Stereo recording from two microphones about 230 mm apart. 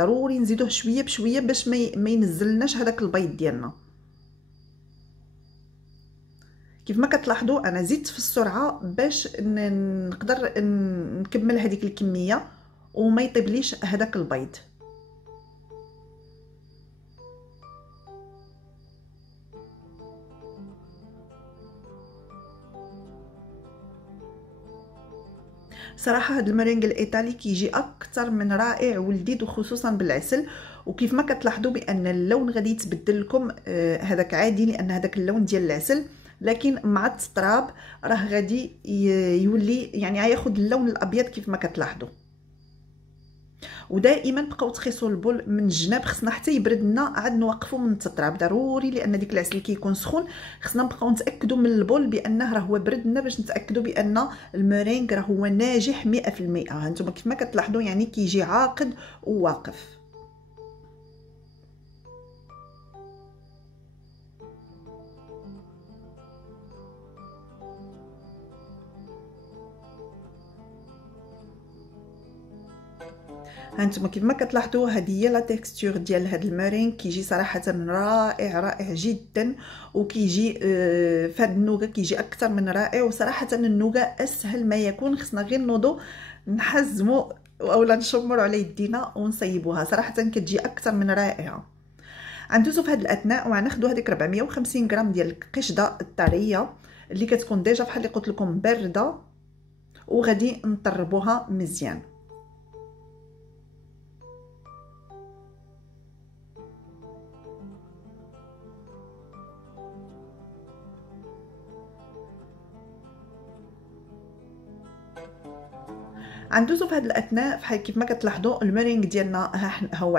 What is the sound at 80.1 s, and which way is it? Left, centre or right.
Speech, centre.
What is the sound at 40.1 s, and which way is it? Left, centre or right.
Speech, centre.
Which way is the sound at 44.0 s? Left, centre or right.
Centre.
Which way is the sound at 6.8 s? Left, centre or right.
Centre.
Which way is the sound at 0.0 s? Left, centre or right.
Centre.